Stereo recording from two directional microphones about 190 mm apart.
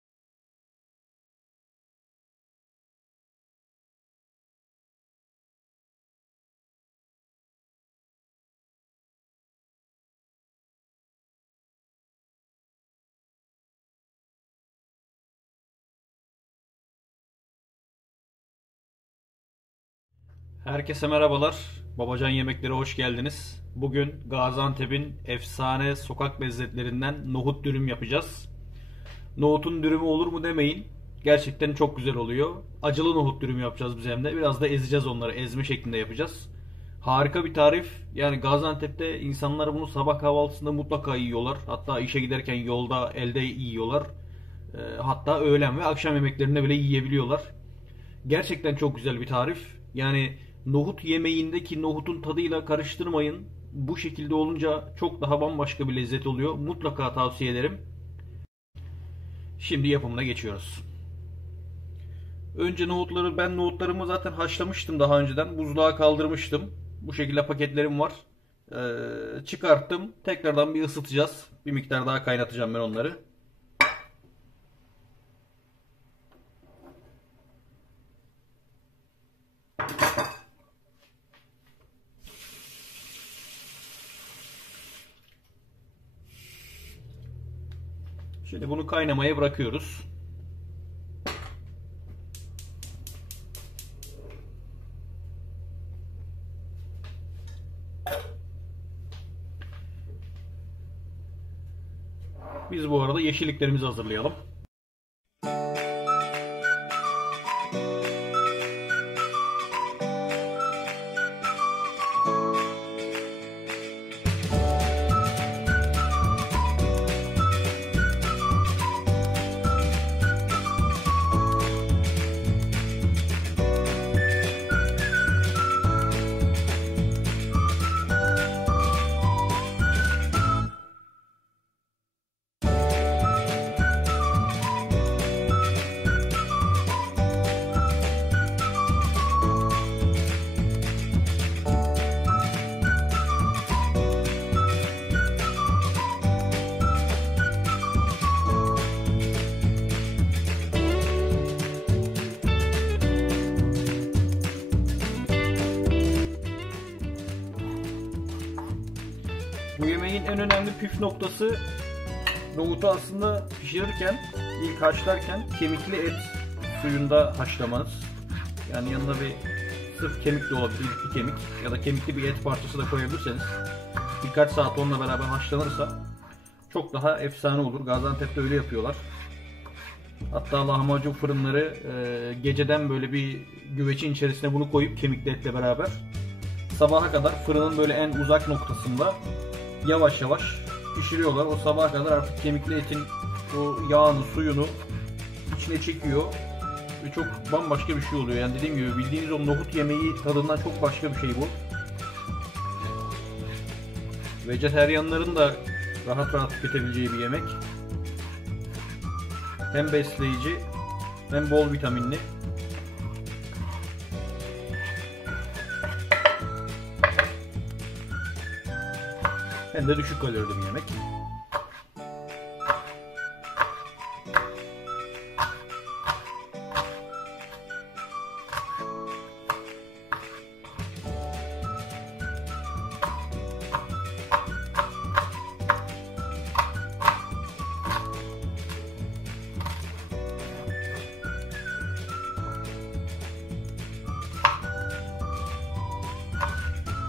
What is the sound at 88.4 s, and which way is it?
Speech, 10° right (ahead or behind).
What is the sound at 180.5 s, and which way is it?
A man's voice, 10° right (ahead or behind).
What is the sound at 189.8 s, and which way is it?
Speech, 25° right (ahead or behind).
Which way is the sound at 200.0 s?
15° right (ahead or behind).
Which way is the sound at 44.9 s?
10° right (ahead or behind).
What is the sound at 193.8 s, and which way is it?
A man's voice, 15° right (ahead or behind).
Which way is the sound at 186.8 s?
25° right (ahead or behind).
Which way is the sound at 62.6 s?
Centre (ahead or behind).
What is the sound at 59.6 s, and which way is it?
Speech, 5° right (ahead or behind).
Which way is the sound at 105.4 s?
Centre (ahead or behind).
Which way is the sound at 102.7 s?
10° right (ahead or behind).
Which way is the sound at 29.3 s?
10° right (ahead or behind).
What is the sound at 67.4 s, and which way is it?
Speech, 5° right (ahead or behind).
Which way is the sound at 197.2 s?
Centre (ahead or behind).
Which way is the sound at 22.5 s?
Centre (ahead or behind).